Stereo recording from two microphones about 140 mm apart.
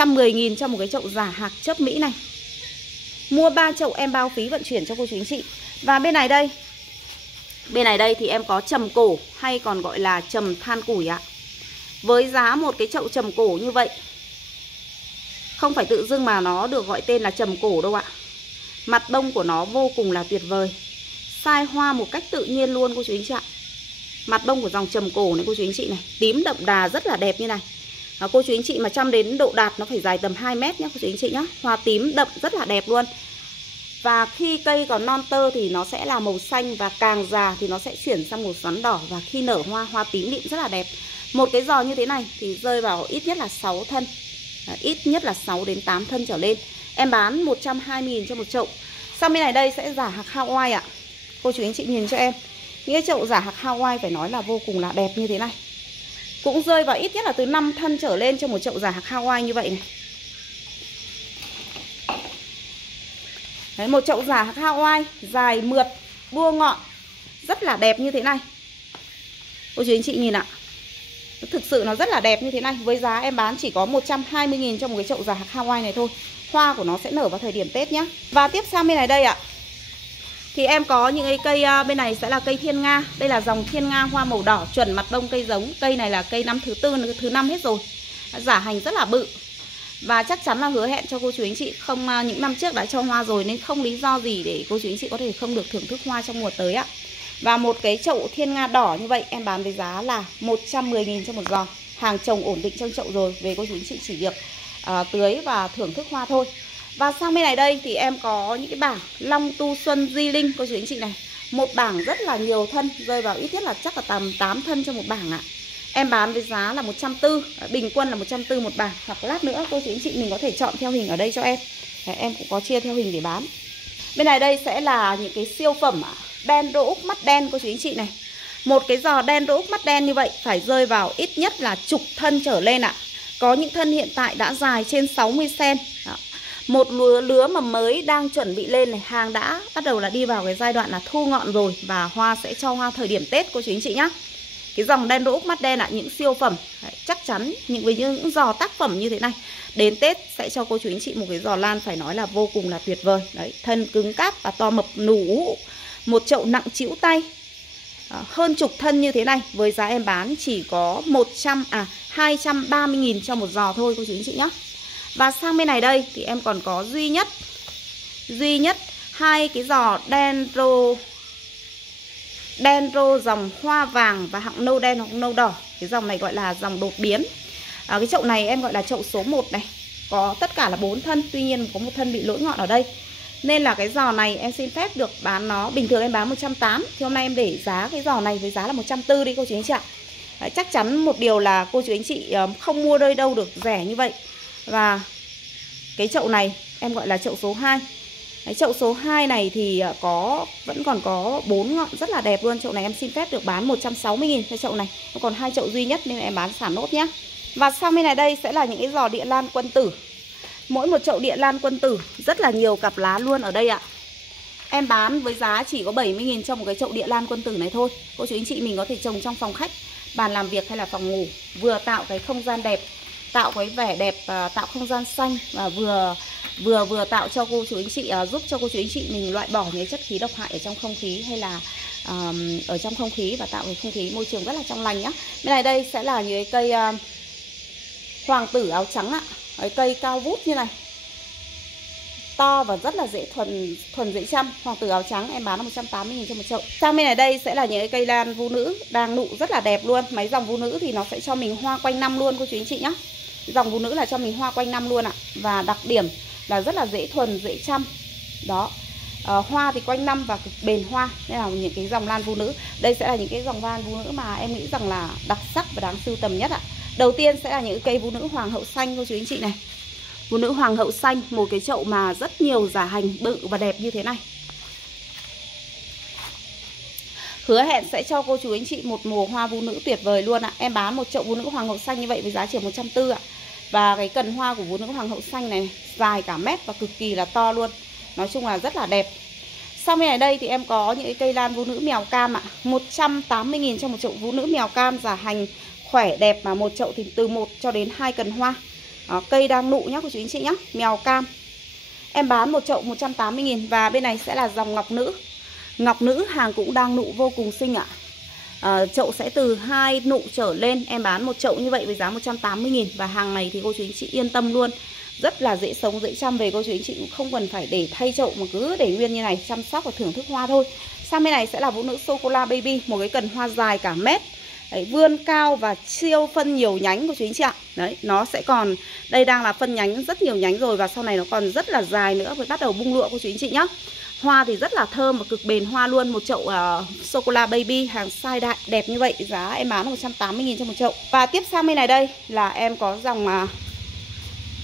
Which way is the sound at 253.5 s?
5° left (ahead or behind).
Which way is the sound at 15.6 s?
10° left (ahead or behind).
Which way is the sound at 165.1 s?
15° left (ahead or behind).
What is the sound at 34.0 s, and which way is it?
Cricket, 15° left (ahead or behind).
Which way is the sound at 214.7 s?
15° left (ahead or behind).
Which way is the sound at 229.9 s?
5° left (ahead or behind).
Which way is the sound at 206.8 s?
5° left (ahead or behind).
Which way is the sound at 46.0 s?
25° left (ahead or behind).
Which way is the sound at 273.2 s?
5° left (ahead or behind).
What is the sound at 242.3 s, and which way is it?
Speech, 15° left (ahead or behind).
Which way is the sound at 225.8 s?
20° left (ahead or behind).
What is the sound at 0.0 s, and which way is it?
Speech, 10° left (ahead or behind).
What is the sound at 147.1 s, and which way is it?
Speech, 10° left (ahead or behind).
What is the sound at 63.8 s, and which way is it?
Speech, 5° left (ahead or behind).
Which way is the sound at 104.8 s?
5° left (ahead or behind).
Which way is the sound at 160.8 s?
5° left (ahead or behind).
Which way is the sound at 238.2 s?
10° left (ahead or behind).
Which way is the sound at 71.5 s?
5° left (ahead or behind).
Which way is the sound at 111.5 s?
10° left (ahead or behind).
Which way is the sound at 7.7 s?
10° left (ahead or behind).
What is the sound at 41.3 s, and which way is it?
Speech, 15° left (ahead or behind).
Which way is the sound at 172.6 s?
5° left (ahead or behind).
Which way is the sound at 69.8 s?
Centre (ahead or behind).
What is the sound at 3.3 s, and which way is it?
Speech, 15° left (ahead or behind).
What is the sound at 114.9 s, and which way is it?
Speech, 10° left (ahead or behind).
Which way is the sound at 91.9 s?
5° left (ahead or behind).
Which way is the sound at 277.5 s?
5° left (ahead or behind).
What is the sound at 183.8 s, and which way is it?
Speech, 10° left (ahead or behind).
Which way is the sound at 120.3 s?
15° right (ahead or behind).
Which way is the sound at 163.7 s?
25° left (ahead or behind).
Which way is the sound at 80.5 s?
5° right (ahead or behind).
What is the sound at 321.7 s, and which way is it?
Speech, 5° left (ahead or behind).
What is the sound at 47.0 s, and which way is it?
Speech, 10° left (ahead or behind).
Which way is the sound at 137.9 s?
15° left (ahead or behind).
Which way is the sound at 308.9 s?
15° left (ahead or behind).